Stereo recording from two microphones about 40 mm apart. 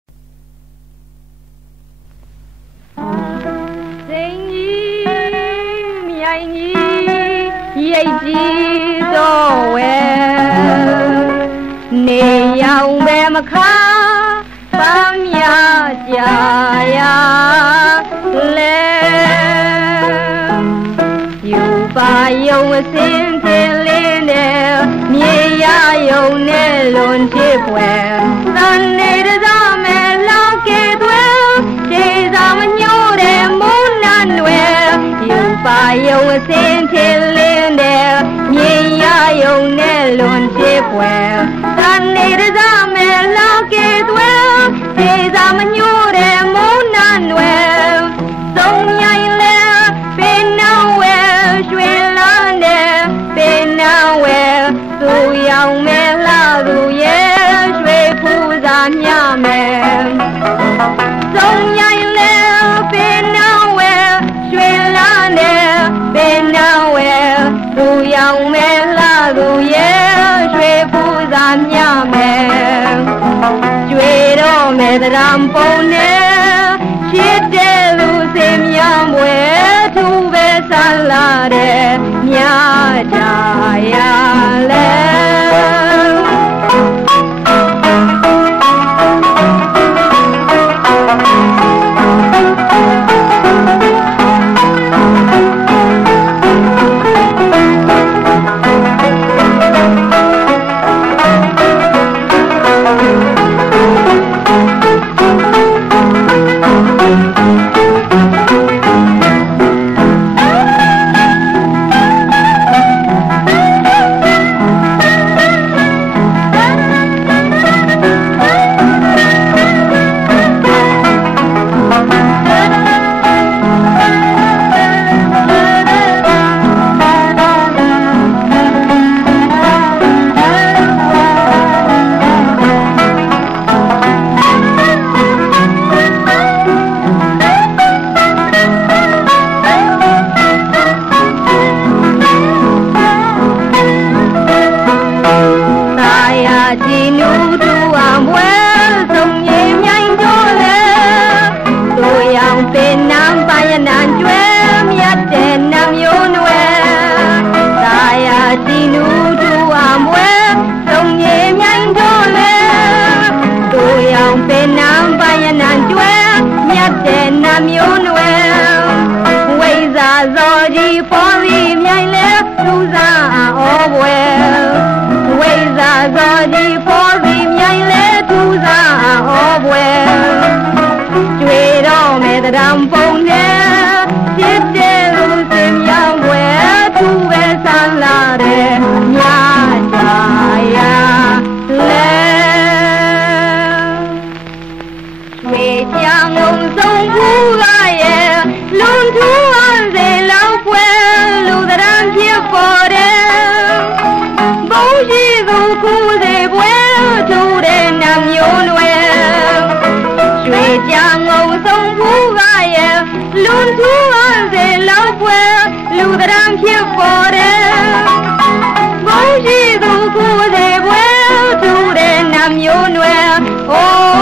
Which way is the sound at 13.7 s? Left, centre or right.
Left.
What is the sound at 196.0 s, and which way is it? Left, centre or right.
Music, left.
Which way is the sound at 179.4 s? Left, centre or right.
Left.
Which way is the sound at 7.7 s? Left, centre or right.
Centre.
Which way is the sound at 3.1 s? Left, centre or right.
Centre.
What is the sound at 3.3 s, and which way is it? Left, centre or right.
Music, centre.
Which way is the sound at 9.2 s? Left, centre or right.
Centre.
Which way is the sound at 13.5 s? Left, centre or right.
Left.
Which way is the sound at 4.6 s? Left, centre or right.
Centre.